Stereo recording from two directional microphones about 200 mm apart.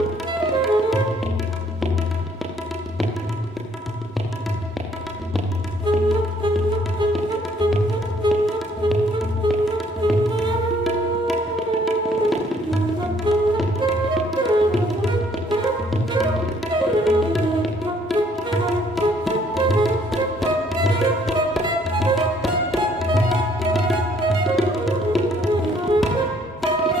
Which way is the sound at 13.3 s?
20° right (ahead or behind).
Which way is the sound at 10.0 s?
Centre (ahead or behind).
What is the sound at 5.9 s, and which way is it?
Music, 20° right (ahead or behind).